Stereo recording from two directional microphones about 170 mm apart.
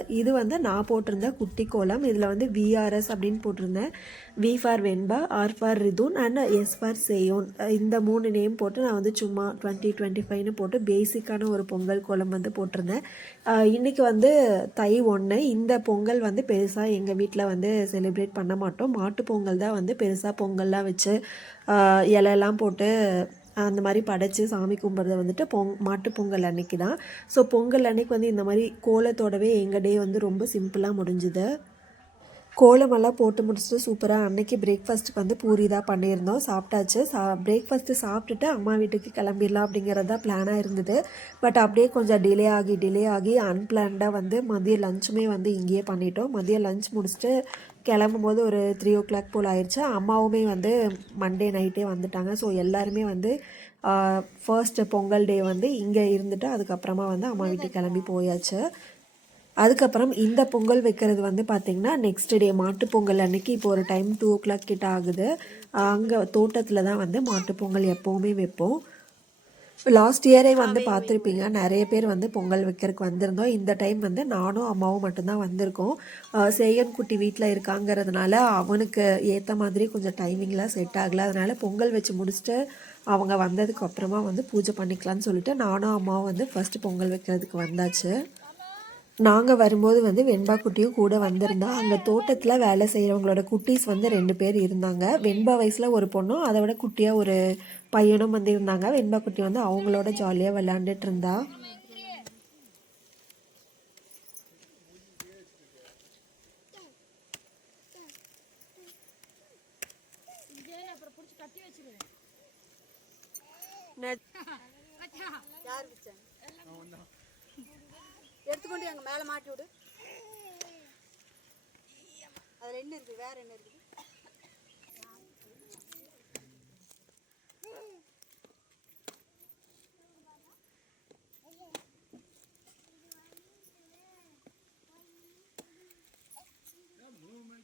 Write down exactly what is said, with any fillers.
இது வந்து நான் போட்டிருந்த குட்டி கோலம். இதில் வந்து விஆர்எஸ் அப்படின்னு போட்டிருந்தேன். We for Venba, R for ரிதுன் and S for Seyon. இந்த மூணு நேம் போட்டு நான் வந்து சும்மா டுவெண்ட்டி டுவெண்ட்டி ஃபைவ்னு போட்டு பேசிக்கான ஒரு பொங்கல் கோலம் வந்து போட்டிருந்தேன். இன்றைக்கி வந்து தை ஒன்று. இந்த பொங்கல் வந்து பெருசாக எங்கள் வீட்டில் வந்து செலிப்ரேட் பண்ண மாட்டோம். மாட்டு பொங்கல் தான் வந்து பெருசாக பொங்கல்லாம் வச்சு இலையெல்லாம் போட்டு அந்த மாதிரி படைச்சி சாமி கும்பிட்றது வந்துட்டு பொங் மாட்டு பொங்கல் அன்னைக்கு தான். ஸோ பொங்கல் அன்னைக்கு வந்து இந்த மாதிரி கோலத்தோடவே எங்கள் டே வந்து ரொம்ப சிம்பிளாக முடிஞ்சுது. கோலமெல்லாம் போட்டு முடிச்சுட்டு சூப்பராக அன்றைக்கி பிரேக்ஃபாஸ்ட்டுக்கு வந்து பூரி தான் பண்ணியிருந்தோம். சாப்பிட்டாச்சு. சா பிரேக்ஃபாஸ்ட்டு சாப்பிட்டுட்டு அம்மா வீட்டுக்கு கிளம்பிடலாம் அப்படிங்கிறது தான் பிளானாக இருந்தது. பட் அப்படியே கொஞ்சம் டிலே ஆகி டிலே ஆகி அன்பிளான்டாக வந்து மதிய லஞ்சுமே வந்து இங்கேயே பண்ணிட்டோம். மதியம் லஞ்ச் முடிச்சுட்டு கிளம்பும் போது ஒரு த்ரீ ஓ கிளாக் போல் ஆயிடுச்சு. அம்மாவுமே வந்து மண்டே நைட்டே வந்துட்டாங்க. ஸோ எல்லாருமே வந்து ஃபர்ஸ்ட் பொங்கல் டே வந்து இங்கே இருந்துட்டு அதுக்கப்புறமா வந்து அம்மா வீட்டுக்கு கிளம்பி போயாச்சு. அதுக்கப்புறம் இந்த பொங்கல் வைக்கிறது வந்து பார்த்திங்கன்னா நெக்ஸ்ட் டே மாட்டு பொங்கல் அன்றைக்கி இப்போ ஒரு டைம் டூ ஓ கிளாக் கிட்ட ஆகுது. அங்கே தோட்டத்தில் தான் வந்து மாட்டு பொங்கல் எப்போவுமே வைப்போம். லாஸ்ட் இயரே வந்து பார்த்துருப்பீங்க, நிறைய பேர் வந்து பொங்கல் வைக்கிறதுக்கு வந்திருந்தோம். இந்த டைம் வந்து நானும் அம்மாவும் மட்டும்தான் வந்திருக்கோம். சேயன் குட்டி வீட்டில் இருக்காங்கிறதுனால அவனுக்கு ஏற்ற மாதிரி கொஞ்சம் டைமிங்லாம் செட் ஆகலை. அதனால் பொங்கல் வச்சு முடிச்சுட்டு அவங்க வந்ததுக்கு அப்புறமா வந்து பூஜை பண்ணிக்கலான்னு சொல்லிட்டு நானும் அம்மாவும் வந்து ஃபஸ்ட்டு பொங்கல் வைக்கிறதுக்கு வந்தாச்சு. நாங்கள் வரும்போது வந்து வெண்பா குட்டியும் கூட வந்திருந்தா. அங்கே தோட்டத்தில் வேலை செய்கிறவங்களோட குட்டீஸ் வந்து ரெண்டு பேர் இருந்தாங்க. வெண்பா வயசில் ஒரு பொண்ணும் அதை விட குட்டியாக ஒரு பையனும் வந்து இருந்தாங்க. வெண்பா குட்டி வந்து அவங்களோட ஜாலியாக விளையாண்டுட்டு இருந்தா. எடுத்துக்கொண்டு அங்கே மேலே மாட்டி விடு. அதில் என்ன இருக்குது? வேறு என்ன இருக்குது?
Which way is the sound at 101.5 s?
30° left (ahead or behind).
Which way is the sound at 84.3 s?
15° right (ahead or behind).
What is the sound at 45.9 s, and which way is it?
Speech, 15° right (ahead or behind).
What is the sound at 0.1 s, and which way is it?
Speech, 10° right (ahead or behind).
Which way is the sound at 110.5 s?
40° left (ahead or behind).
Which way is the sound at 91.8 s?
15° right (ahead or behind).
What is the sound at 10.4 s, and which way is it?
A woman's voice, 10° right (ahead or behind).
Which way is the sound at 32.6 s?
15° right (ahead or behind).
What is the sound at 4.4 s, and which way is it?
Speech, 5° right (ahead or behind).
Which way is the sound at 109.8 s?
50° left (ahead or behind).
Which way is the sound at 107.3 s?
45° left (ahead or behind).